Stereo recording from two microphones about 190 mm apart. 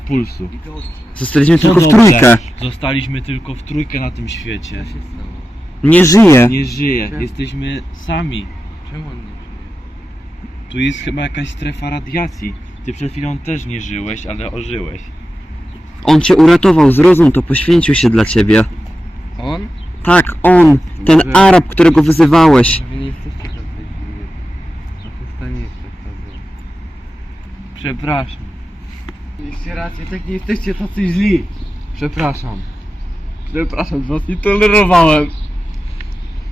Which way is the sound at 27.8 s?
20° left (ahead or behind).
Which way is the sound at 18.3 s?
5° left (ahead or behind).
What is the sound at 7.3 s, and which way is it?
Speech, 65° left (ahead or behind).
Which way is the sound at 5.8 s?
5° left (ahead or behind).